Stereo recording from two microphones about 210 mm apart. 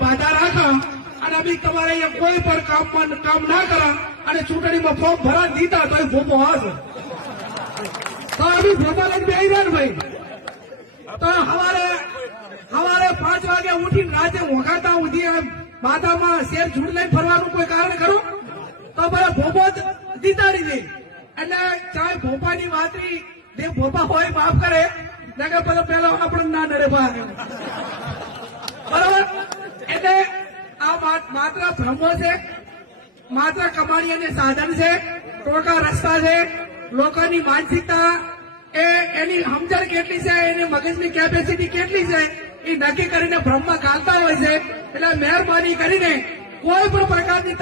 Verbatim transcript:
બાધા રાખા અને અમે તમારે કોઈ પણ કામ કામ ના કરા અને ચૂંટણીમાં ફોર્મ ભરા દીધા તો ભોપો હશે તો અમે ભોપા લઈને બેહી રહ્યા ને ભાઈ તો સવારે સવારે પાંચ વાગે ઉઠીને રાતે વગાતા ઉઠી એમ માથામાં શેર ઝૂડ લઈને ફરવાનું કોઈ કારણ કરો તો બધા ભોપો જ દીતાડી દે એટલે ચાહે ભોપાની વાતરી જે ભોપા હોય માફ કરે નકર પેલા પેલા આપણે ના નડે બહાર બરાબર એટલે આ માત્ર ભ્રમો છે માત્ર કમાણી અને સાધન છે ટોકા રસ્તા છે લોકોની માનસિકતા એ એની સમજણ કેટલી છે એની મગજની કેપેસિટી કેટલી છે એ નક્કી કરીને ભ્રમમાં ચાલતા હોય છે એટલે મહેરબાની કરીને કોઈ પણ પ્રકારની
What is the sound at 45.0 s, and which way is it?
A man's voice, 55° right (ahead or behind).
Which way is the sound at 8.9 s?
50° right (ahead or behind).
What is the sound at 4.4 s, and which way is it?
A man's voice, 55° right (ahead or behind).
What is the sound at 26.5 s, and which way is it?
A man's voice, 55° right (ahead or behind).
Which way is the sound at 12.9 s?
50° right (ahead or behind).